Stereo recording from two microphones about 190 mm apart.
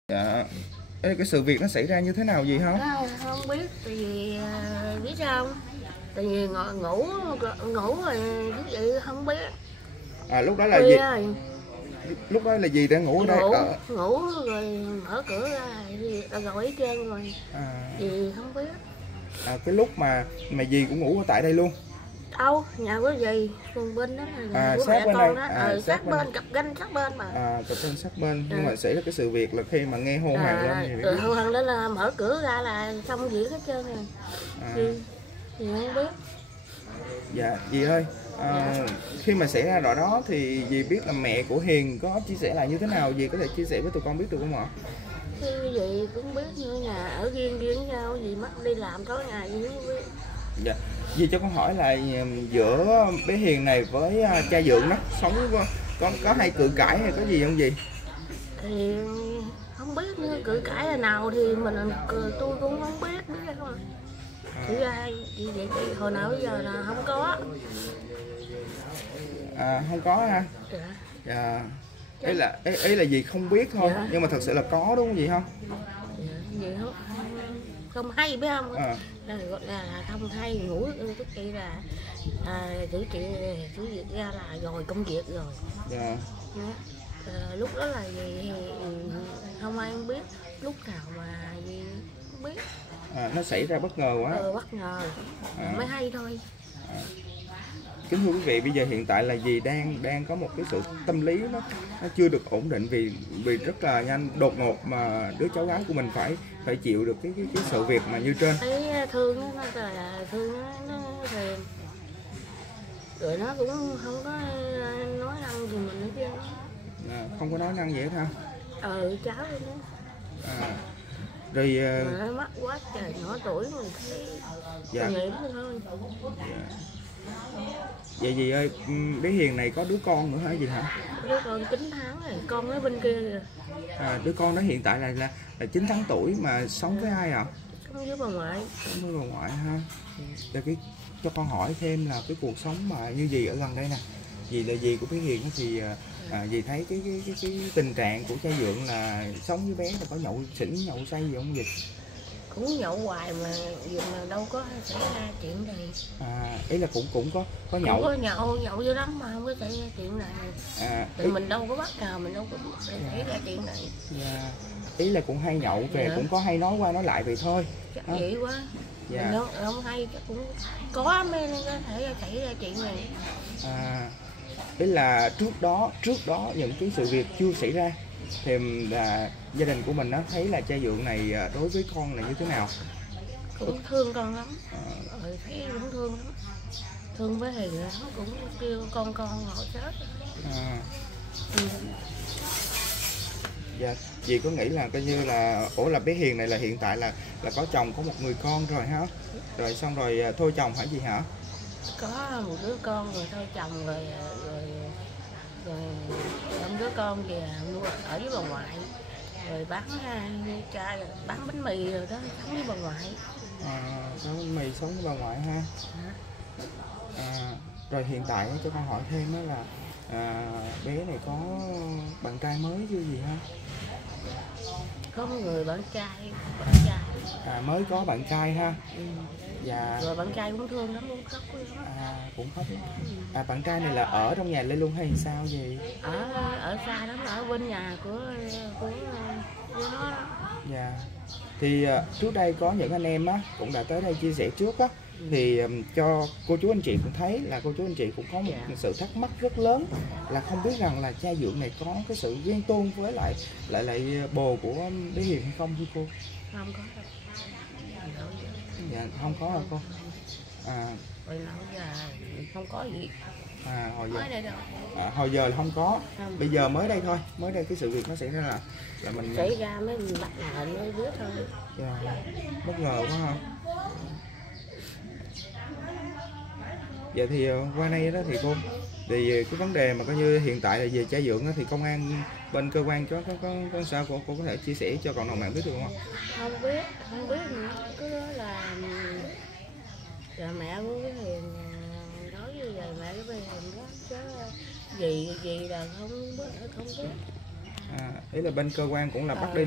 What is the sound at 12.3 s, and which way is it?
Speech, 50° left (ahead or behind).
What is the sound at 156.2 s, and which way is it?
Speech, 40° left (ahead or behind).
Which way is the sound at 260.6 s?
40° left (ahead or behind).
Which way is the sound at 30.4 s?
5° right (ahead or behind).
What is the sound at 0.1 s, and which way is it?
Speech, 60° left (ahead or behind).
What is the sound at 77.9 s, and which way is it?
Speech, 5° right (ahead or behind).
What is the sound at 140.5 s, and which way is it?
Speech, 50° left (ahead or behind).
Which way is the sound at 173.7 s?
45° left (ahead or behind).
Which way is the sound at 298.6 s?
50° left (ahead or behind).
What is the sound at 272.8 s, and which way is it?
Speech, 50° left (ahead or behind).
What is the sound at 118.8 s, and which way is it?
A woman's voice, 10° right (ahead or behind).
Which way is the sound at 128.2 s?
45° left (ahead or behind).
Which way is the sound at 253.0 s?
40° left (ahead or behind).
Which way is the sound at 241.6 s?
40° left (ahead or behind).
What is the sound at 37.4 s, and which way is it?
Speech, 50° left (ahead or behind).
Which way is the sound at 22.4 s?
5° right (ahead or behind).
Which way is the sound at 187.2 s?
5° right (ahead or behind).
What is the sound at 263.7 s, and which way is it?
Speech, 45° left (ahead or behind).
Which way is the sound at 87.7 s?
5° right (ahead or behind).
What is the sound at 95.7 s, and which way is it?
Speech, 5° right (ahead or behind).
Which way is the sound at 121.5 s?
50° left (ahead or behind).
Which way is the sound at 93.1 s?
45° left (ahead or behind).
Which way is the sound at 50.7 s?
50° left (ahead or behind).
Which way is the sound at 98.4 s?
50° left (ahead or behind).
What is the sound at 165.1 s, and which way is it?
Speech, 40° left (ahead or behind).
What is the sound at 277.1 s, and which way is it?
Speech, 50° left (ahead or behind).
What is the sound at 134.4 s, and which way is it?
Speech, 50° left (ahead or behind).